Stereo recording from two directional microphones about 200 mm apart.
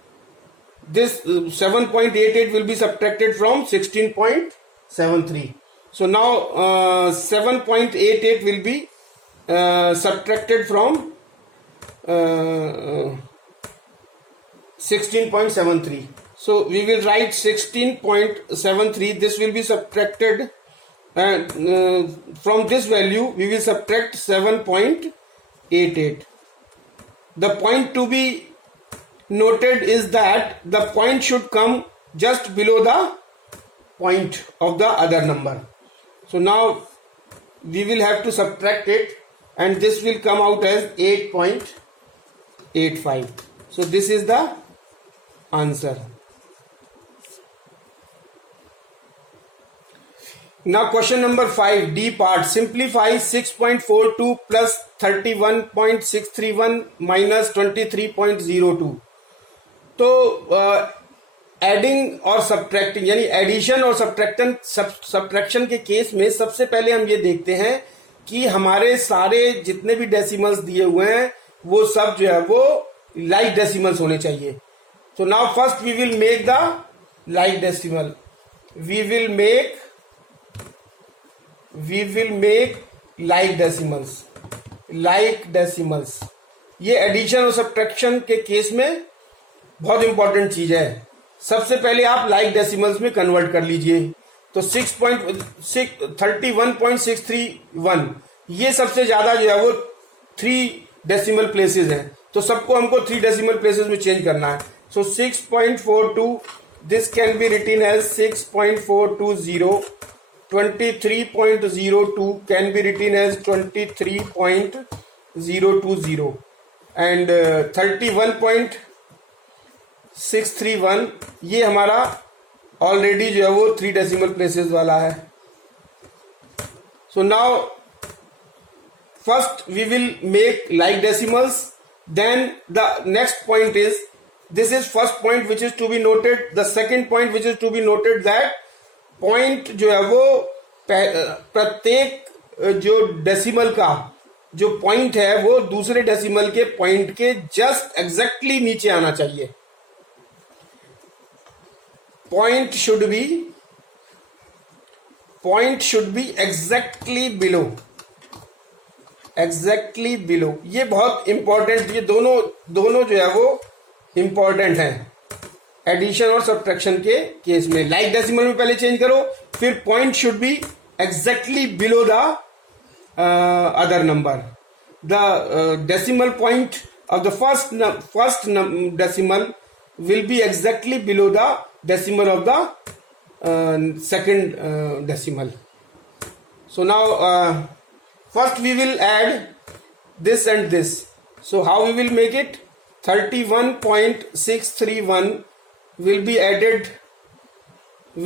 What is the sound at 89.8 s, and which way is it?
A man's voice, 55° right (ahead or behind).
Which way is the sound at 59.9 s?
55° right (ahead or behind).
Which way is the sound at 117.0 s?
55° right (ahead or behind).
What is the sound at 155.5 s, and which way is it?
Speech, 55° right (ahead or behind).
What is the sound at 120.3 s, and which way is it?
A man's voice, 55° right (ahead or behind).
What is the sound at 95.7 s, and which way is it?
A man's voice, 55° right (ahead or behind).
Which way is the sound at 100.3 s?
55° right (ahead or behind).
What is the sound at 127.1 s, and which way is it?
A man's voice, 55° right (ahead or behind).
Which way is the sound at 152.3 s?
55° right (ahead or behind).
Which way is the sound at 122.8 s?
55° right (ahead or behind).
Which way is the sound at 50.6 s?
60° right (ahead or behind).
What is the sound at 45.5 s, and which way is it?
A man's voice, 55° right (ahead or behind).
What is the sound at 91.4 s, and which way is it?
A man's voice, 55° right (ahead or behind).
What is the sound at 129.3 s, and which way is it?
A man's voice, 55° right (ahead or behind).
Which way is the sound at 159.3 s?
55° right (ahead or behind).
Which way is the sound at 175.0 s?
55° right (ahead or behind).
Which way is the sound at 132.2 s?
55° right (ahead or behind).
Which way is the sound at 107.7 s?
55° right (ahead or behind).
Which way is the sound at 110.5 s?
55° right (ahead or behind).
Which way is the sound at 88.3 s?
55° right (ahead or behind).